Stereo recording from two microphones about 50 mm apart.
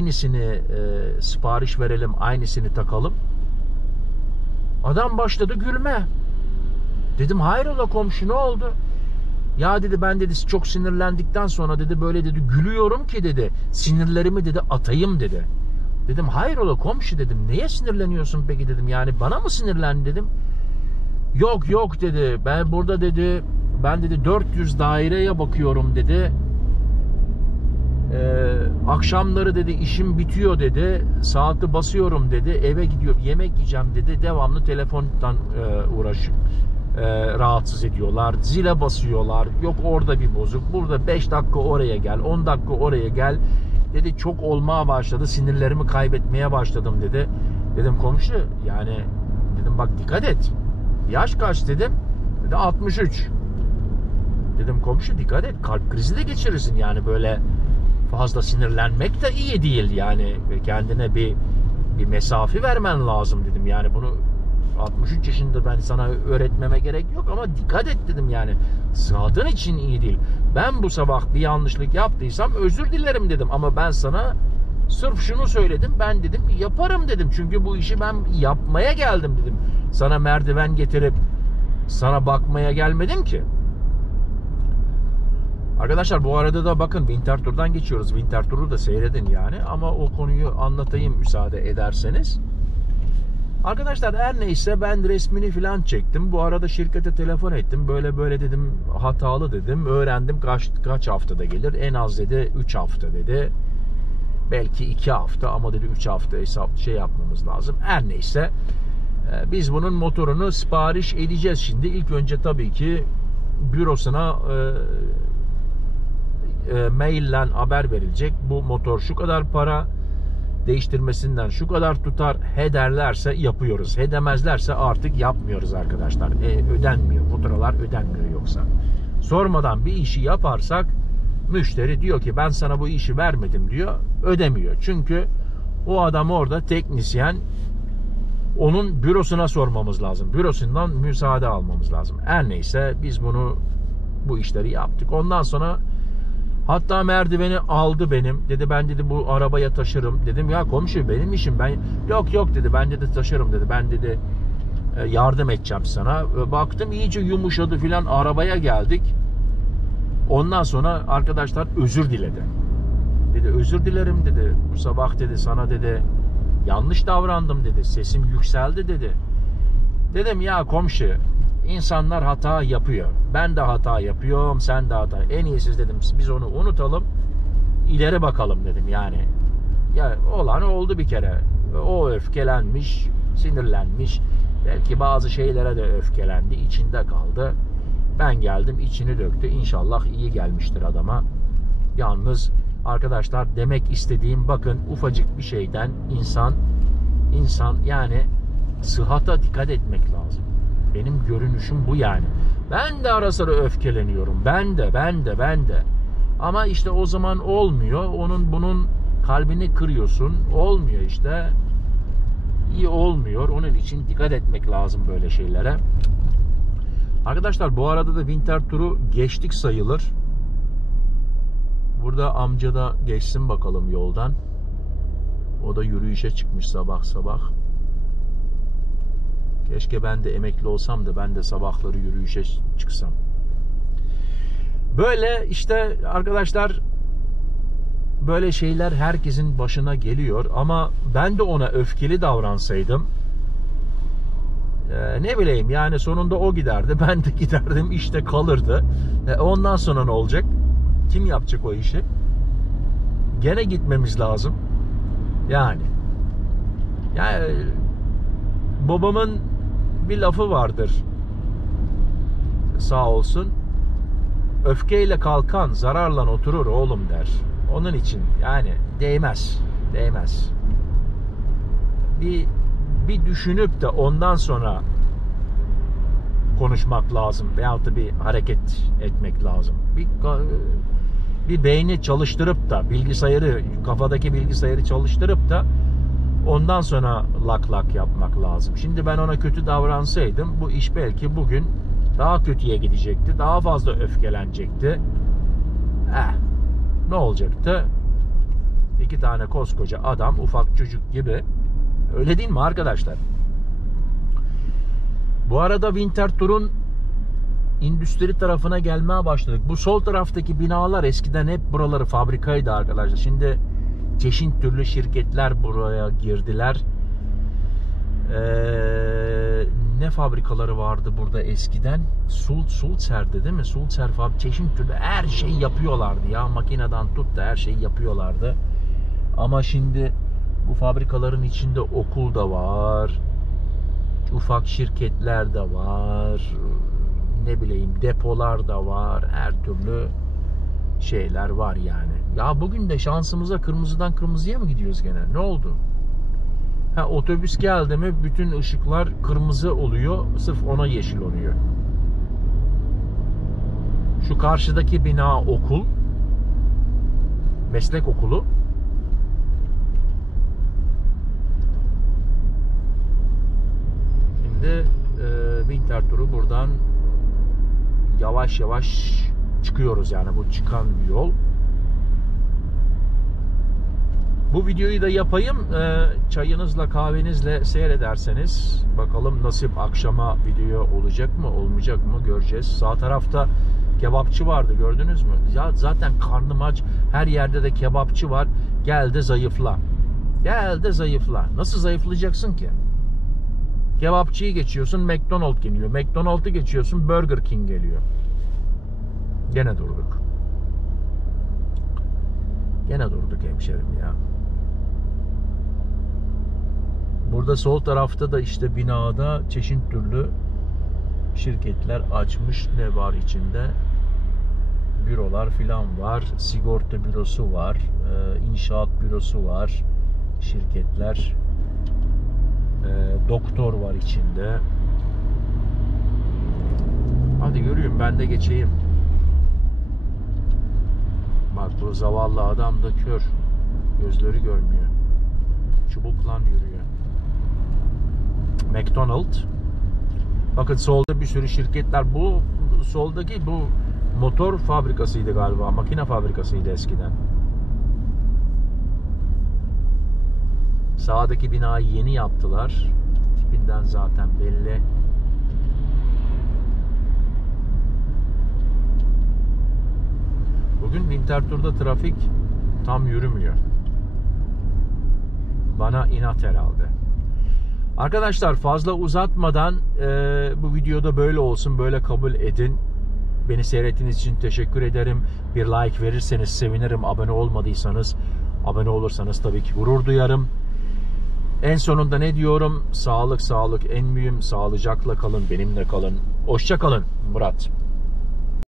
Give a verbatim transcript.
Aynısını e, sipariş verelim, aynısını takalım. Adam başladı gülme. Dedim hayrola komşu, ne oldu? Ya dedi ben dedi çok sinirlendikten sonra dedi böyle dedi gülüyorum ki dedi sinirlerimi dedi atayım dedi. Dedim hayrola komşu dedim, neye sinirleniyorsun peki dedim, yani bana mı sinirlendin dedim. Yok yok dedi, ben burada dedi ben dedi dört yüz daireye bakıyorum dedi. Ee, akşamları dedi işim bitiyor dedi, saati basıyorum dedi, eve gidiyorum yemek yiyeceğim dedi, devamlı telefondan e, uğraşıp e, rahatsız ediyorlar, zile basıyorlar, yok orada bir bozuk, burada beş dakika oraya gel, on dakika oraya gel dedi, çok olmaya başladı, sinirlerimi kaybetmeye başladım dedi. Dedim komşu yani dedim bak dikkat et, yaş kaç dedim, dedi altmış üç. Dedim komşu dikkat et, kalp krizi de geçirirsin, yani böyle fazla sinirlenmek de iyi değil, yani kendine bir bir mesafe vermen lazım dedim. Yani bunu altmış üç yaşında ben sana öğretmeme gerek yok ama dikkat et dedim, yani sıhhatin için iyi değil. Ben bu sabah bir yanlışlık yaptıysam özür dilerim dedim ama ben sana sırf şunu söyledim, ben dedim yaparım dedim, çünkü bu işi ben yapmaya geldim dedim. Sana merdiven getirip sana bakmaya gelmedim ki. Arkadaşlar bu arada da bakın Winterthur'dan geçiyoruz. Winterthur'u da seyredin yani. Ama o konuyu anlatayım müsaade ederseniz. Arkadaşlar her neyse ben resmini falan çektim. Bu arada şirkete telefon ettim. Böyle böyle dedim hatalı dedim. Öğrendim kaç, kaç haftada gelir. En az dedi üç hafta dedi. Belki iki hafta ama dedi üç hafta hesap şey yapmamız lazım. Her neyse biz bunun motorunu sipariş edeceğiz şimdi. İlk önce tabii ki bürosuna e, E, maille haber verilecek. Bu motor şu kadar para, değiştirmesinden şu kadar tutar. He derlerse yapıyoruz. He demezlerse artık yapmıyoruz arkadaşlar. E, ödenmiyor. Faturalar ödenmiyor yoksa. Sormadan bir işi yaparsak müşteri diyor ki ben sana bu işi vermedim diyor. Ödemiyor. Çünkü o adam orada teknisyen, onun bürosuna sormamız lazım. Bürosundan müsaade almamız lazım. Her neyse biz bunu bu işleri yaptık. Ondan sonra hatta merdiveni aldı benim. Dedi ben dedi bu arabaya taşırım. Dedim ya komşu benim işim. Ben yok yok dedi ben dedi taşırım dedi. Ben dedi yardım edeceğim sana. Baktım iyice yumuşadı filan, arabaya geldik. Ondan sonra arkadaşlar özür diledi. Dedi özür dilerim dedi. Bu sabah dedi sana dedi yanlış davrandım dedi. Sesim yükseldi dedi. Dedim ya komşu, İnsanlar hata yapıyor. Ben de hata yapıyorum, sen de hata. En iyisi dedim biz onu unutalım, ileri bakalım dedim yani. Ya olan oldu bir kere. O öfkelenmiş, sinirlenmiş. Belki bazı şeylere de öfkelendi, içinde kaldı. Ben geldim, içini döktü. İnşallah iyi gelmiştir adama. Yalnız arkadaşlar demek istediğim bakın ufacık bir şeyden insan insan yani sıhhata dikkat etmek lazım. Benim görünüşüm bu yani. Ben de ara sıra öfkeleniyorum. Ben de, ben de, ben de. Ama işte o zaman olmuyor. Onun bunun kalbini kırıyorsun. Olmuyor işte. İyi olmuyor. Onun için dikkat etmek lazım böyle şeylere. Arkadaşlar bu arada da Winterthur'u geçtik sayılır. Burada amca da geçsin bakalım yoldan. O da yürüyüşe çıkmış sabah sabah. Keşke ben de emekli olsam da ben de sabahları yürüyüşe çıksam. Böyle işte arkadaşlar, böyle şeyler herkesin başına geliyor ama ben de ona öfkeli davransaydım e, ne bileyim yani sonunda o giderdi, ben de giderdim, işte kalırdı. E, ondan sonra ne olacak? Kim yapacak o işi? Gene gitmemiz lazım. Yani yani babamın bir lafı vardır. Sağ olsun. Öfkeyle kalkan zararla oturur oğlum der. Onun için yani değmez. Değmez. Bir, bir düşünüp de ondan sonra konuşmak lazım. Veyahut da bir hareket etmek lazım. Bir, bir beyni çalıştırıp da bilgisayarı, kafadaki bilgisayarı çalıştırıp da ondan sonra lak lak yapmak lazım. Şimdi ben ona kötü davransaydım bu iş belki bugün daha kötüye gidecekti. Daha fazla öfkelenecekti. Eh, ne olacaktı? İki tane koskoca adam ufak çocuk gibi. Öyle değil mi arkadaşlar? Bu arada Winter Tour'un endüstri tarafına gelmeye başladık. Bu sol taraftaki binalar eskiden hep buraları fabrikaydı arkadaşlar. Şimdi çeşitli türlü şirketler buraya girdiler. Ee, ne fabrikaları vardı burada eskiden? Sul, Sulzer'de değil mi? Sulzer fabrika. Çeşitli türlü her şeyi yapıyorlardı ya. Makineden tut da her şeyi yapıyorlardı. Ama şimdi bu fabrikaların içinde okul da var. Ufak şirketler de var. Ne bileyim depolar da var. Her türlü şeyler var yani. Ya bugün de şansımıza kırmızıdan kırmızıya mı gidiyoruz gene? Ne oldu? Ha, otobüs geldi mi bütün ışıklar kırmızı oluyor. Sırf ona yeşil oluyor. Şu karşıdaki bina okul. Meslek okulu. Şimdi e, Winter Tour'u buradan yavaş yavaş çıkıyoruz yani bu çıkan bir yol. Bu videoyu da yapayım. E, çayınızla kahvenizle seyrederseniz bakalım nasip akşama video olacak mı olmayacak mı göreceğiz. Sağ tarafta kebapçı vardı gördünüz mü? Ya zaten karnım aç. Her yerde de kebapçı var. Gel de zayıfla. Gel de zayıfla. Nasıl zayıflayacaksın ki? Kebapçıyı geçiyorsun McDonald's geliyor. McDonald'ı geçiyorsun Burger King geliyor. Gene durduk. Gene durduk hemşerim ya. Burada sol tarafta da işte binada çeşitli türlü şirketler açmış. Ne var içinde? Bürolar filan var. Sigorta bürosu var. İnşaat bürosu var. Şirketler. Doktor var içinde. Hadi görüyorum ben de geçeyim. Bak bu zavallı adam da kör. Gözleri görmüyor. Çubukla yürüyor. McDonald's. Bakın solda bir sürü şirketler. Bu soldaki bu motor fabrikasıydı galiba. Makine fabrikasıydı eskiden. Sağdaki binayı yeni yaptılar. Tipinden zaten belli. Bugün Winter Tour'da trafik tam yürümüyor. Bana inat herhalde. Arkadaşlar fazla uzatmadan e, bu videoda böyle olsun, böyle kabul edin. Beni seyrettiğiniz için teşekkür ederim. Bir like verirseniz sevinirim. Abone olmadıysanız, abone olursanız tabii ki gurur duyarım. En sonunda ne diyorum? Sağlık, sağlık en mühim. Sağlıcakla kalın, benimle kalın. Hoşça kalın. Murat.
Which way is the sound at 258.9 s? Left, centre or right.
Centre.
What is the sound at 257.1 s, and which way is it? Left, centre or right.
A man's voice, centre.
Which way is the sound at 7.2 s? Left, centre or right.
Centre.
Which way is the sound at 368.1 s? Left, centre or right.
Centre.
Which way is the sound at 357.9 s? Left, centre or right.
Centre.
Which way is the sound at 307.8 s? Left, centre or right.
Left.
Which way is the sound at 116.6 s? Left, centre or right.
Centre.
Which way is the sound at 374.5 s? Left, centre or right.
Centre.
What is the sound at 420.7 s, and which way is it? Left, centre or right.
Speech, centre.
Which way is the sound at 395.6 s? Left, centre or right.
Centre.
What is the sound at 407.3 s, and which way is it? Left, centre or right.
Speech, centre.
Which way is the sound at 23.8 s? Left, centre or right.
Centre.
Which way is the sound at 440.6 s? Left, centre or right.
Left.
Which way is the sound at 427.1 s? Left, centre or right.
Centre.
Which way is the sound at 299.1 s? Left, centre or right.
Centre.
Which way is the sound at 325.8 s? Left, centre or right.
Centre.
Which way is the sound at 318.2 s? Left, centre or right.
Centre.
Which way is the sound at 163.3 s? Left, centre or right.
Left.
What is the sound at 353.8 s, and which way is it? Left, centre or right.
Speech, centre.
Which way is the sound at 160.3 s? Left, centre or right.
Centre.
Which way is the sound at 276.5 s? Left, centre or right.
Left.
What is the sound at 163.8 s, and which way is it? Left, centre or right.
Speech, centre.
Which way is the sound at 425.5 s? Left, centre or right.
Centre.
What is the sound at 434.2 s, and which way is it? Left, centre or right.
Speech, centre.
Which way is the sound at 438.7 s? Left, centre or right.
Centre.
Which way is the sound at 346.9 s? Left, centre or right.
Centre.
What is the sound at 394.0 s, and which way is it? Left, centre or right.
Speech, centre.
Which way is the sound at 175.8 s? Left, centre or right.
Centre.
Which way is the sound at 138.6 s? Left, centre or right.
Centre.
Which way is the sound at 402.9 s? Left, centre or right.
Centre.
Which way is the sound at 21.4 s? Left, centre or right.
Centre.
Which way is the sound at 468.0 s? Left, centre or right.
Centre.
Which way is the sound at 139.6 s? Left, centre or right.
Centre.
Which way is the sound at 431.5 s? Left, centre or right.
Centre.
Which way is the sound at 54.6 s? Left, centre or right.
Left.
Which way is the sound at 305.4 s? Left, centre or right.
Centre.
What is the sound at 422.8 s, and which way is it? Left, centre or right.
Speech, centre.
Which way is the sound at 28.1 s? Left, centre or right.
Centre.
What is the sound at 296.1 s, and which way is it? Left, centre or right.
Speech, left.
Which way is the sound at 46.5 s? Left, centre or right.
Centre.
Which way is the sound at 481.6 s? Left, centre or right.
Centre.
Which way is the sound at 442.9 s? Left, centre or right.
Left.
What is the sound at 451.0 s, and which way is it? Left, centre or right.
Speech, centre.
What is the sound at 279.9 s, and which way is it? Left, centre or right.
Speech, centre.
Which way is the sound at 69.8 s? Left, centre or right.
Centre.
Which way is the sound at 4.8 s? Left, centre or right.
Centre.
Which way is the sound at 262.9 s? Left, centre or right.
Centre.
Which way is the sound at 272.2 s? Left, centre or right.
Centre.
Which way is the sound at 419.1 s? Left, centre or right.
Centre.